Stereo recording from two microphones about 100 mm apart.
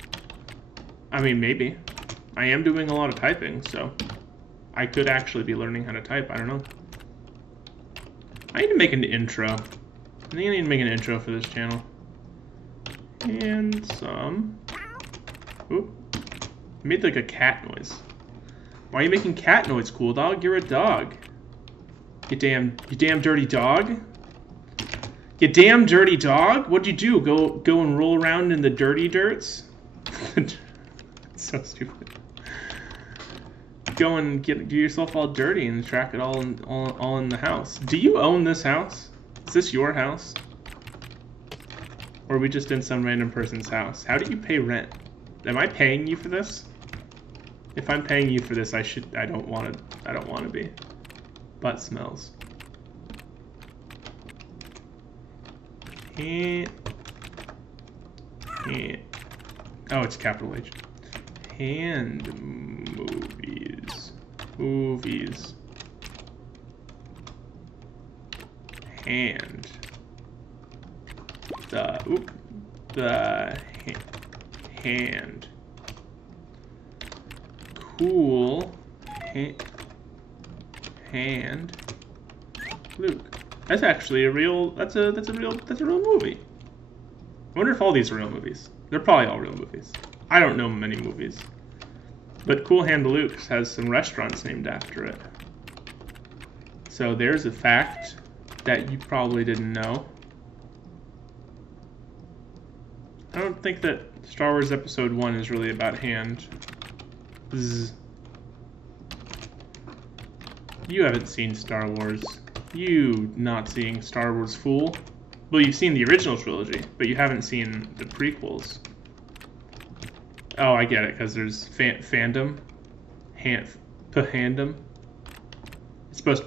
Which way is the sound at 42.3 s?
5° right (ahead or behind).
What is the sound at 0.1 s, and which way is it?
Typing, 35° right (ahead or behind).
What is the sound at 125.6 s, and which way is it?
Typing, 5° right (ahead or behind).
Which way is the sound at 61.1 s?
25° right (ahead or behind).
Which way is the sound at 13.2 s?
25° right (ahead or behind).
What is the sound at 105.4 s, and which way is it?
Speech, 5° right (ahead or behind).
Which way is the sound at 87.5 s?
5° right (ahead or behind).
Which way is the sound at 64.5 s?
5° right (ahead or behind).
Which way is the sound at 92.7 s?
5° right (ahead or behind).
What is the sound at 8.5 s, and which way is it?
Speech, 5° right (ahead or behind).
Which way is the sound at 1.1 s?
5° right (ahead or behind).